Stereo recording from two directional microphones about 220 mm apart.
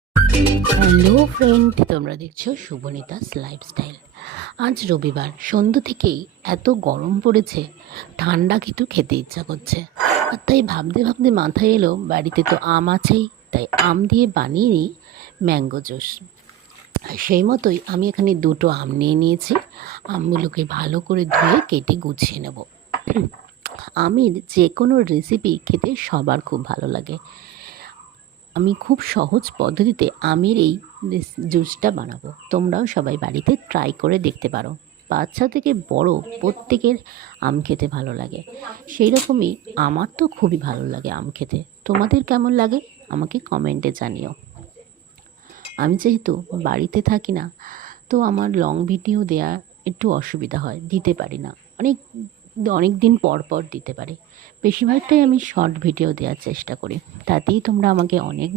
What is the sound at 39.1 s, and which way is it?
Speech, 35° right (ahead or behind).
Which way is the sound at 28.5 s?
45° right (ahead or behind).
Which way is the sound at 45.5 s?
40° right (ahead or behind).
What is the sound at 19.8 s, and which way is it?
Speech, 45° right (ahead or behind).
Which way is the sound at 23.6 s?
45° right (ahead or behind).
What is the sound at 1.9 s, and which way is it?
Speech, 50° right (ahead or behind).